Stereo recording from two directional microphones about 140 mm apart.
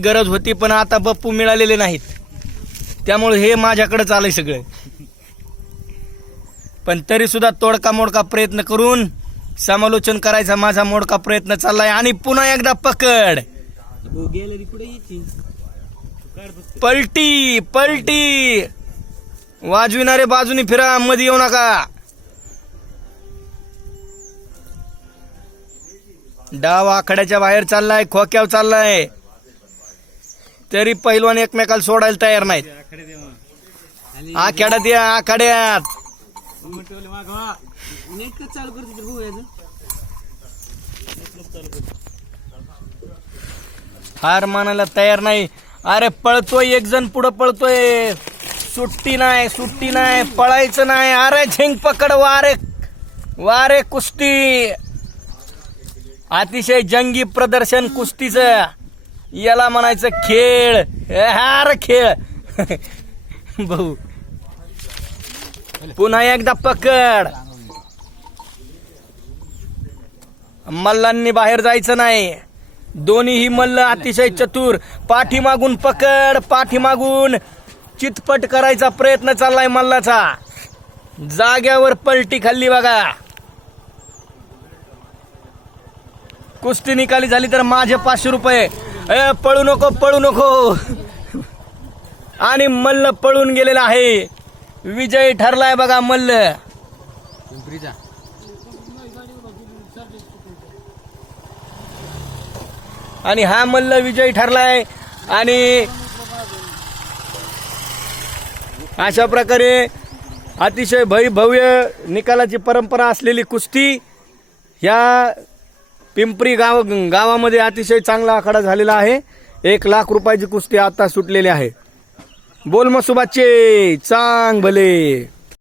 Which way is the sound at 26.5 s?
Centre (ahead or behind).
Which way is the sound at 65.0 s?
5° left (ahead or behind).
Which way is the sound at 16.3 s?
Centre (ahead or behind).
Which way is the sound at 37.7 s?
Centre (ahead or behind).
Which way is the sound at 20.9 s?
5° left (ahead or behind).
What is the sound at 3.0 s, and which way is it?
A man's voice, 5° left (ahead or behind).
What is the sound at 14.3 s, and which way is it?
A man's voice, 45° left (ahead or behind).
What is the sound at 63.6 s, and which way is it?
A man's voice, centre (ahead or behind).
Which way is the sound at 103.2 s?
Centre (ahead or behind).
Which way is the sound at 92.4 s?
10° left (ahead or behind).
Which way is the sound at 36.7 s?
25° left (ahead or behind).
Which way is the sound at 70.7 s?
Centre (ahead or behind).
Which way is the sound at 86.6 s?
5° left (ahead or behind).